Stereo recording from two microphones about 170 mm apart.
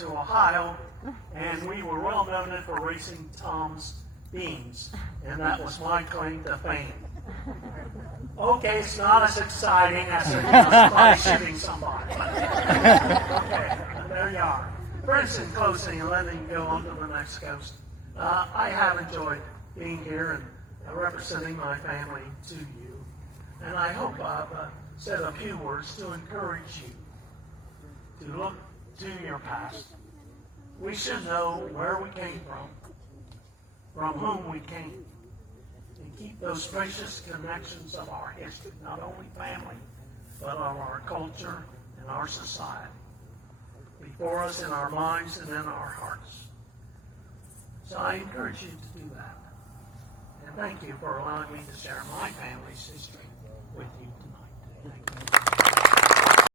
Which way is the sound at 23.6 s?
15° right (ahead or behind).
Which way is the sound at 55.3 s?
10° left (ahead or behind).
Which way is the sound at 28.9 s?
10° right (ahead or behind).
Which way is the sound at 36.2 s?
15° right (ahead or behind).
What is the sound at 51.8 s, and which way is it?
Speech, 10° right (ahead or behind).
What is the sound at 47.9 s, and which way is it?
Speech, 15° right (ahead or behind).